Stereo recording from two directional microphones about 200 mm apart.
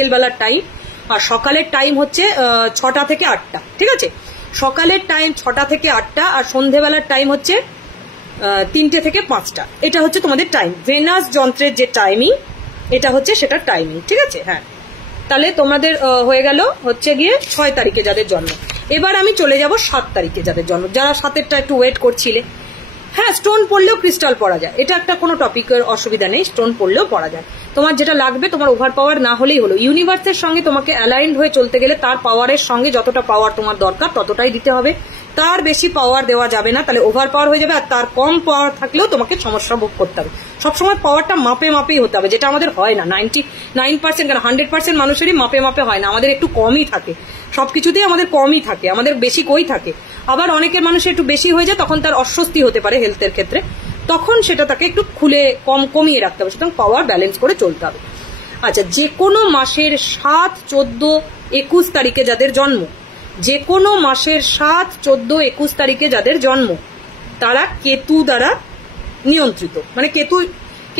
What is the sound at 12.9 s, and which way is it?
A woman's voice, 15° right (ahead or behind).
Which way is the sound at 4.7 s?
15° right (ahead or behind).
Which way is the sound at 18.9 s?
15° right (ahead or behind).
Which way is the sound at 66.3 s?
20° right (ahead or behind).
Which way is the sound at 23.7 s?
15° right (ahead or behind).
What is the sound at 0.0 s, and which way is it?
A woman's voice, 15° right (ahead or behind).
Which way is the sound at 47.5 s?
15° right (ahead or behind).